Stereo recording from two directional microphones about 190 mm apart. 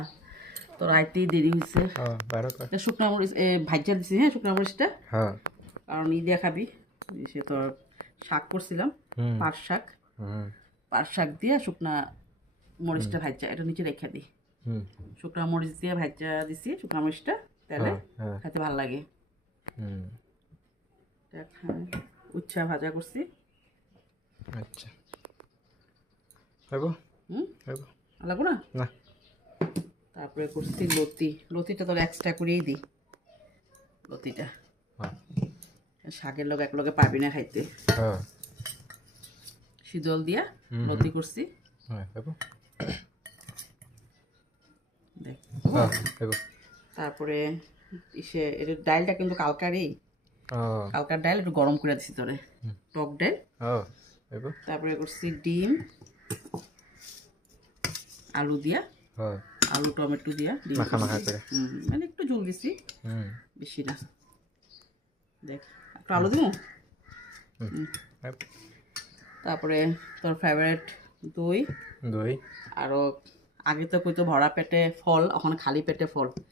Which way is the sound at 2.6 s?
45° right (ahead or behind).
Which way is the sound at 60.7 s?
10° right (ahead or behind).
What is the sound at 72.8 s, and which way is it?
Speech, 65° right (ahead or behind).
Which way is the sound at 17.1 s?
45° right (ahead or behind).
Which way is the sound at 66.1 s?
45° right (ahead or behind).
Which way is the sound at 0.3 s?
55° right (ahead or behind).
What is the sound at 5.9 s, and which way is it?
Speech, 45° right (ahead or behind).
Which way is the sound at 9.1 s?
30° right (ahead or behind).